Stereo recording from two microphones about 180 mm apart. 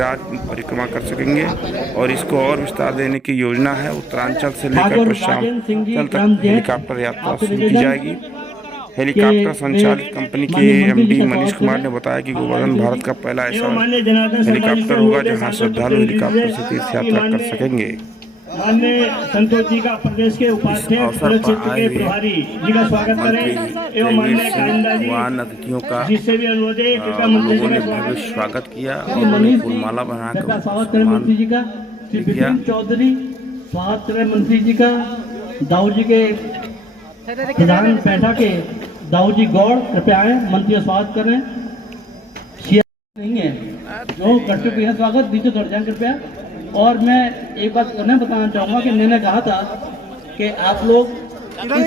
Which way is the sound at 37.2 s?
45° right (ahead or behind).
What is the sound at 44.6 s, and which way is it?
A man's voice, 60° left (ahead or behind).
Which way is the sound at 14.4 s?
Centre (ahead or behind).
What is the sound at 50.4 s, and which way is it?
A man's voice, 55° left (ahead or behind).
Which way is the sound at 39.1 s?
50° left (ahead or behind).